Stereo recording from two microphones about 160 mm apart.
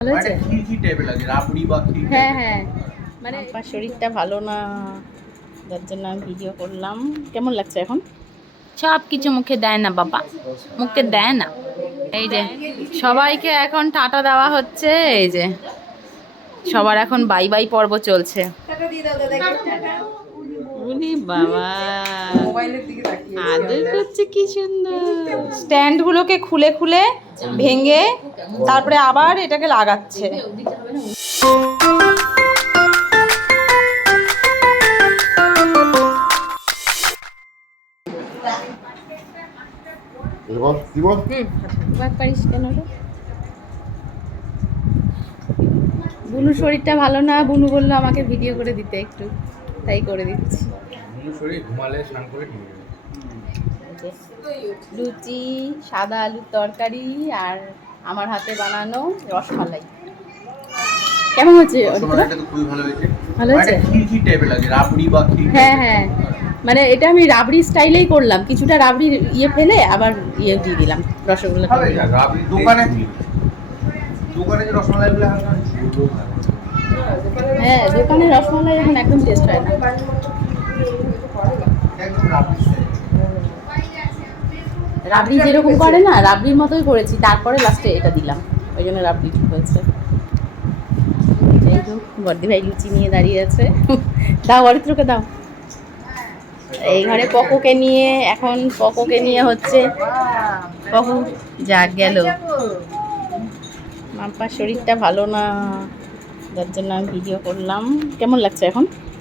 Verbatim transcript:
ভালো আছে কি কি টাইপের লাগে রাবড়ি বা কি হ্যাঁ হ্যাঁ মানে আমার শরীরটা ভালো না তার জন্য আমি ভিডিও করলাম কেমন লাগছে এখন সব কিছু মুখে দেয় না বাবা মুখে দেয় না এই যে সবাইকে এখন টাটা দেওয়া হচ্ছে এই যে সবার এখন বাই বাই পর্ব চলছে টাটা দিয়ে দাও দাদাকে উনি বাবা মোবাইলের দিকে তাকিয়ে আদর করছে কি সুন্দর স্ট্যান্ডগুলোকে খুলে খুলে ভেঙে তারপরে আবার এটাকে লাগাচ্ছে এবার দিব হুম বাদ পারিস কেন রে বুনু শরীরটা ভালো না বুনু বললো আমাকে ভিডিও করে দিতে একটু তাই করে দিচ্ছি বুনু শরীর ঘুমালে স্নান করে নিয়ে লুচি সাদা আলুর তরকারি আর আমার হাতে বানানো রসমালাই কেমন হচ্ছে রসমালাইটা তো খুবই ভালো হয়েছে ভালো হয়েছে কি কি টাইপের লাগে রাবড়ি বা কি হ্যাঁ হ্যাঁ মানে এটা আমি রাবড়ি স্টাইলেই করলাম কিছুটা রাবড়ি ইয়ে ফেলে আবার ইয়ে দিয়ে দিলাম রসগোল্লা রাবড়ি দোকানে দোকানে যে রসমালাইগুলো হ্যাঁ দোকানে রসমালাই এখন একদম টেস্ট হয় না একদম রাবড়ি রাবড়ি যেরকম করে না রাবড়ির মতোই করেছি তারপরে লাস্টে এটা দিলাম ওই জন্য রাবড়ি ঠিক হয়েছে এই তো বর্দি ভাই লুচি নিয়ে দাঁড়িয়ে আছে দাও অরিত্রকে দাও এই ঘরে পকোকে নিয়ে এখন পকোকে নিয়ে হচ্ছে পকো যা গেল মাম্পার শরীরটা ভালো না যার জন্য আমি ভিডিও করলাম কেমন লাগছে এখন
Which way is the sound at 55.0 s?
20° left (ahead or behind).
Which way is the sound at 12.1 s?
Centre (ahead or behind).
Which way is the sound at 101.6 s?
10° left (ahead or behind).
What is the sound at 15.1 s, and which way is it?
A woman's voice, 15° left (ahead or behind).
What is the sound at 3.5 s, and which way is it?
A woman's voice, 5° left (ahead or behind).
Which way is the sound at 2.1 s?
15° left (ahead or behind).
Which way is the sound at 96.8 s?
10° left (ahead or behind).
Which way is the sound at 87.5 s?
15° left (ahead or behind).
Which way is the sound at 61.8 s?
20° left (ahead or behind).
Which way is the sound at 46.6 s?
15° left (ahead or behind).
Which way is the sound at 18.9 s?
90° left.